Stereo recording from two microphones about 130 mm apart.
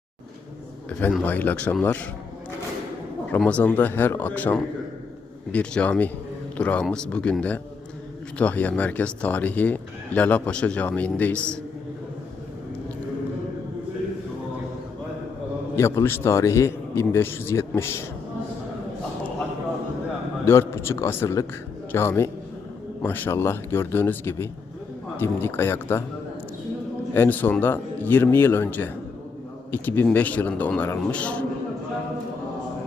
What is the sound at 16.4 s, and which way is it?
A man's voice, 20° left (ahead or behind).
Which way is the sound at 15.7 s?
20° left (ahead or behind).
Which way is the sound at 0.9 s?
10° left (ahead or behind).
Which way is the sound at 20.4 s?
20° left (ahead or behind).